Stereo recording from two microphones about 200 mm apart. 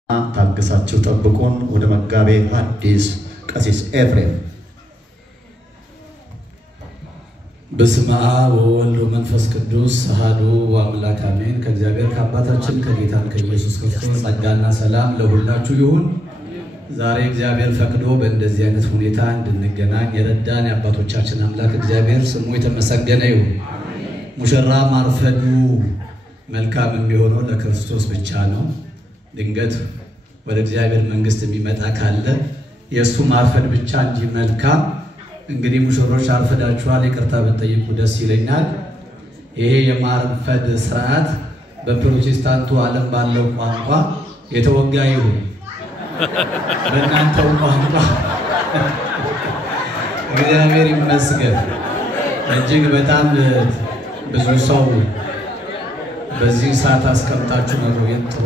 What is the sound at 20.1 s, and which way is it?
A man's voice, 65° right (ahead or behind).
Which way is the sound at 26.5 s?
65° right (ahead or behind).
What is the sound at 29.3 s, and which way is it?
A man's voice, 65° right (ahead or behind).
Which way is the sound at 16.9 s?
65° right (ahead or behind).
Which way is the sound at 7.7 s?
65° right (ahead or behind).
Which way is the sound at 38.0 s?
60° right (ahead or behind).